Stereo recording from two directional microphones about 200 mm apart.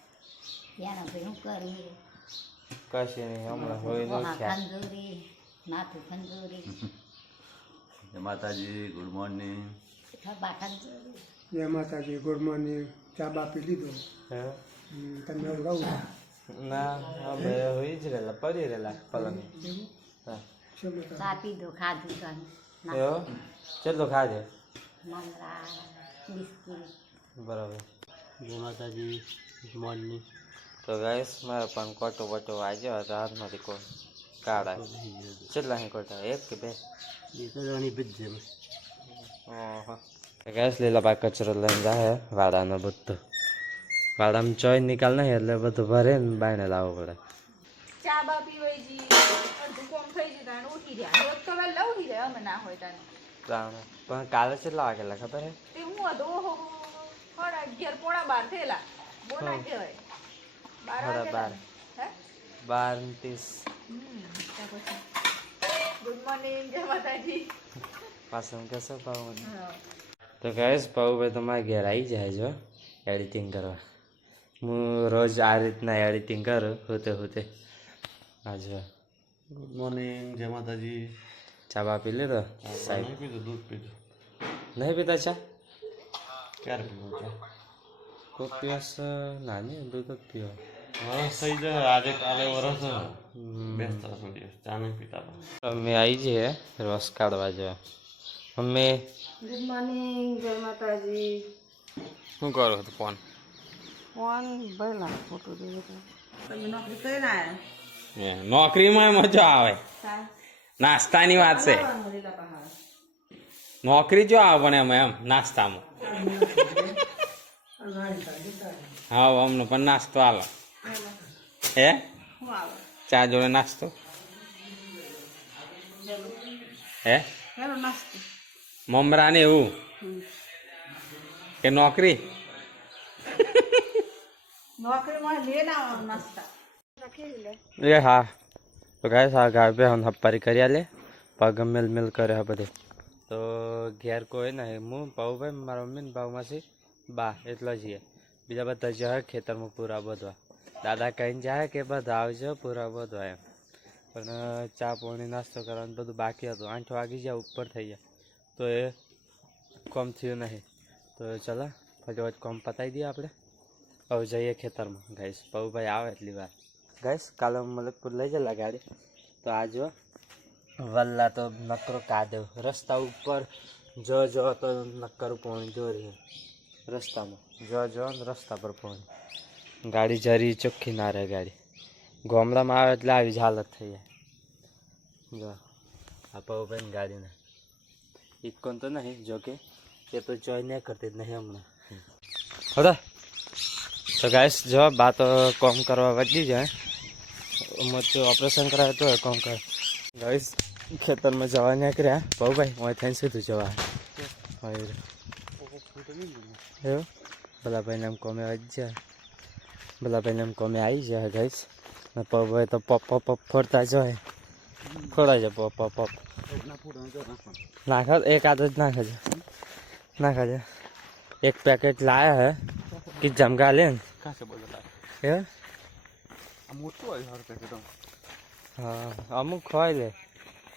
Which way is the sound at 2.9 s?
10° left (ahead or behind).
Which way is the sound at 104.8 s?
20° right (ahead or behind).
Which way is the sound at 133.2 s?
50° right (ahead or behind).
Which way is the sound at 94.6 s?
Centre (ahead or behind).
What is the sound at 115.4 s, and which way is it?
Speech, 35° right (ahead or behind).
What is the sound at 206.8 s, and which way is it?
Speech, 15° right (ahead or behind).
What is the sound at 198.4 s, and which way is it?
Speech, 20° left (ahead or behind).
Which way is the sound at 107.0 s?
10° right (ahead or behind).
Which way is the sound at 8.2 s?
10° right (ahead or behind).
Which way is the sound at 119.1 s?
35° right (ahead or behind).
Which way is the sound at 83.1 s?
Centre (ahead or behind).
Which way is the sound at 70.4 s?
10° right (ahead or behind).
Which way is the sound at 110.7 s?
40° right (ahead or behind).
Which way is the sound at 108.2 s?
30° right (ahead or behind).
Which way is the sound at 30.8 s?
5° right (ahead or behind).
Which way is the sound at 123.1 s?
35° right (ahead or behind).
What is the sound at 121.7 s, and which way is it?
Speech, 40° right (ahead or behind).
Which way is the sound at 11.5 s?
10° right (ahead or behind).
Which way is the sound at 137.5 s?
5° left (ahead or behind).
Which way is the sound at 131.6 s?
40° right (ahead or behind).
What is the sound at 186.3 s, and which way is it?
Speech, 10° right (ahead or behind).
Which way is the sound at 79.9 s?
10° right (ahead or behind).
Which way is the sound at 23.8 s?
Centre (ahead or behind).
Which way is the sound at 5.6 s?
35° left (ahead or behind).